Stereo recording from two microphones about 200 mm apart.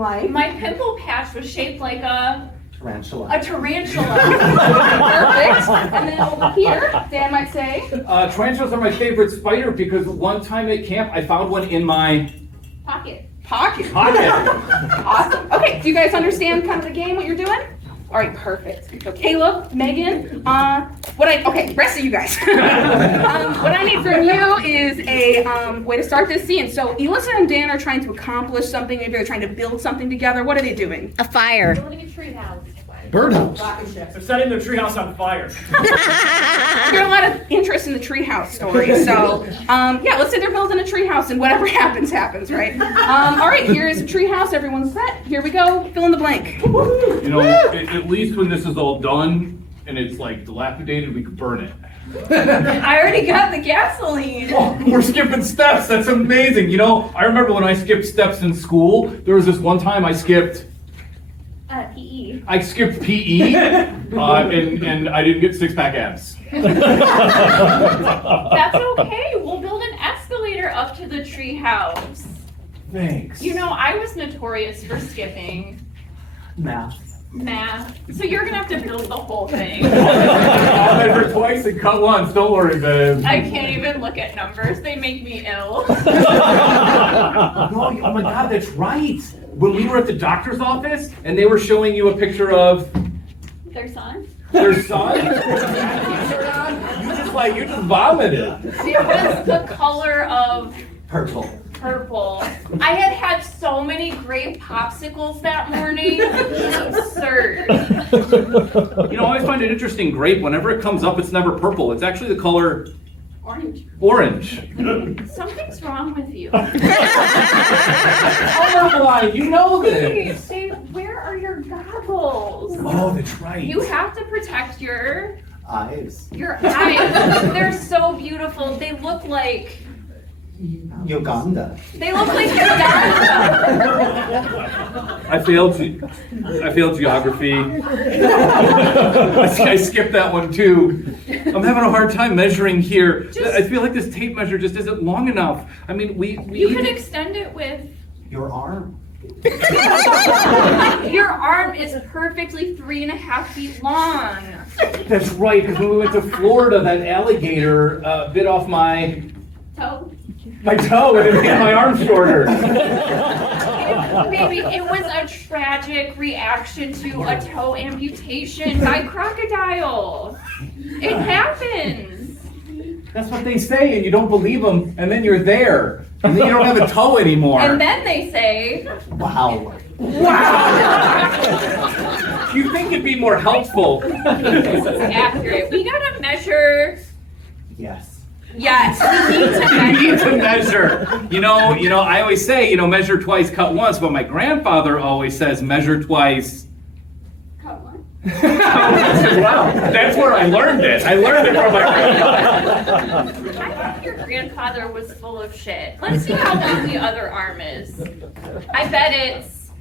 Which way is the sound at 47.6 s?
15° left (ahead or behind).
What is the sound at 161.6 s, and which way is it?
Speech, 15° left (ahead or behind).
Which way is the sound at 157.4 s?
Centre (ahead or behind).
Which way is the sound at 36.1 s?
45° left (ahead or behind).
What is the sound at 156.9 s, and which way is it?
Speech, 15° left (ahead or behind).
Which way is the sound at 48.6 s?
Centre (ahead or behind).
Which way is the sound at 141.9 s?
Centre (ahead or behind).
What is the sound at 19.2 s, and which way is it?
A woman's voice, centre (ahead or behind).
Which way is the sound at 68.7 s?
30° right (ahead or behind).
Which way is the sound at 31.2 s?
50° left (ahead or behind).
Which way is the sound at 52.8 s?
Centre (ahead or behind).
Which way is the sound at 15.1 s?
Centre (ahead or behind).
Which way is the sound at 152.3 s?
5° right (ahead or behind).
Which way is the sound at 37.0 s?
Centre (ahead or behind).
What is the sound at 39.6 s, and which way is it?
A woman's voice, centre (ahead or behind).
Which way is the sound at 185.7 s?
5° right (ahead or behind).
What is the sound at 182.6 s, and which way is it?
A woman's voice, 10° left (ahead or behind).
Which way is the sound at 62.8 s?
Centre (ahead or behind).